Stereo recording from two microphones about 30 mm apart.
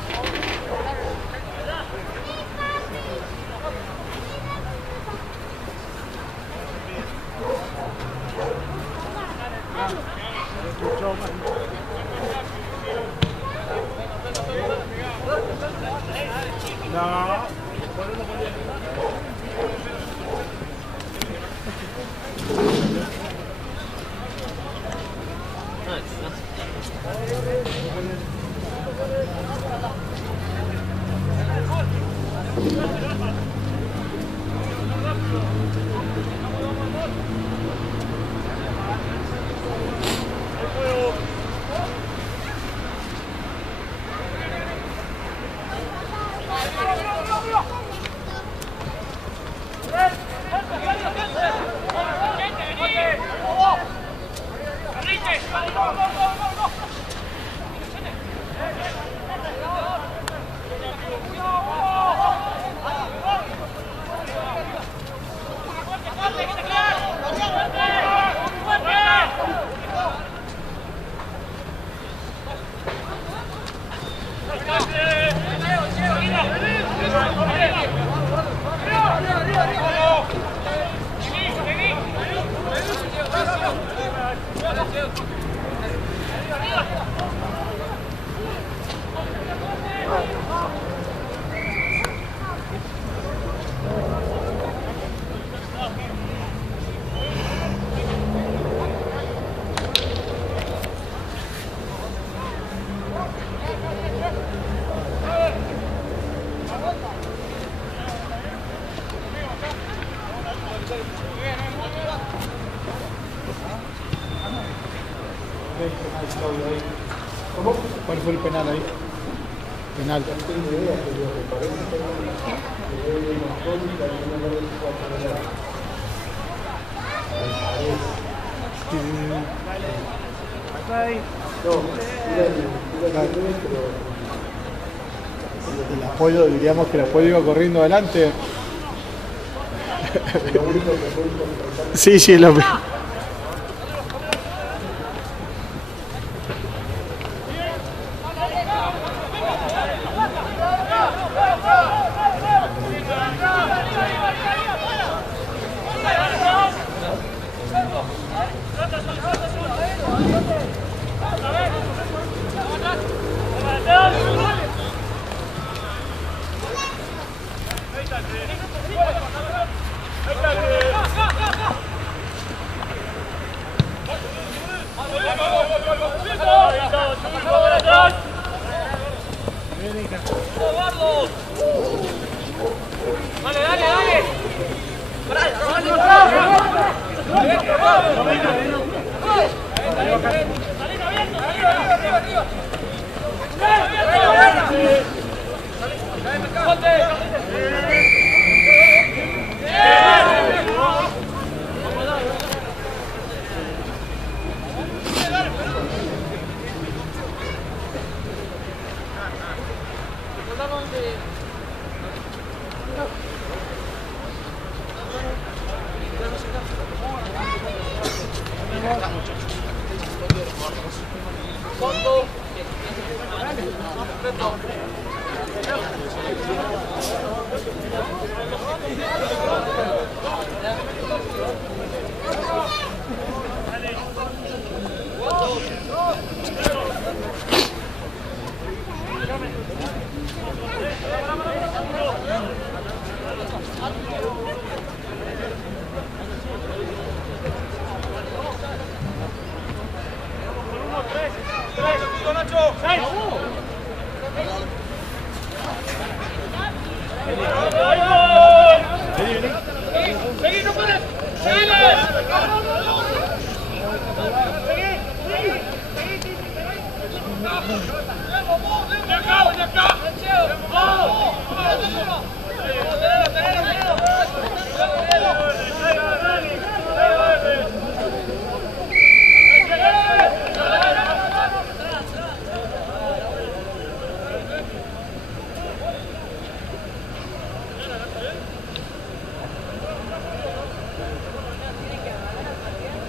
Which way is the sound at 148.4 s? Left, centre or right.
Centre.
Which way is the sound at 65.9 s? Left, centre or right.
Centre.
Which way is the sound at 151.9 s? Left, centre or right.
Centre.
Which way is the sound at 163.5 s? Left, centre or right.
Centre.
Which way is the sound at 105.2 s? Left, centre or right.
Right.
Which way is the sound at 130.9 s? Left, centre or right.
Centre.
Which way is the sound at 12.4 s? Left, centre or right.
Centre.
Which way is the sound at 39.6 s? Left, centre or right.
Right.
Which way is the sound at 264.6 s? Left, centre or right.
Right.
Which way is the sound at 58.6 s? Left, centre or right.
Centre.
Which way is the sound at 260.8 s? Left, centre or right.
Right.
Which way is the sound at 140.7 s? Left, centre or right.
Centre.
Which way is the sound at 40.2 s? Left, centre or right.
Centre.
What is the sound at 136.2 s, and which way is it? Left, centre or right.
Speech, centre.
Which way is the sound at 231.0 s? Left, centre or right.
Centre.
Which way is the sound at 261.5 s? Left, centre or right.
Right.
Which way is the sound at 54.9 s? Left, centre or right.
Centre.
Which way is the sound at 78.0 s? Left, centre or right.
Centre.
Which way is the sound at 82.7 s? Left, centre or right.
Centre.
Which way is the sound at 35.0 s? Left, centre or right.
Centre.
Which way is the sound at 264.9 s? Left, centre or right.
Right.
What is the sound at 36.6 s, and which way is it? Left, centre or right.
Vehicle, centre.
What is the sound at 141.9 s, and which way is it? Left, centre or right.
A man's voice, centre.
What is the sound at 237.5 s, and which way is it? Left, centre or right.
Dog, left.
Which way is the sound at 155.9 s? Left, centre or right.
Centre.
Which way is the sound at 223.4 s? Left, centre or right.
Centre.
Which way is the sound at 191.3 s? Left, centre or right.
Centre.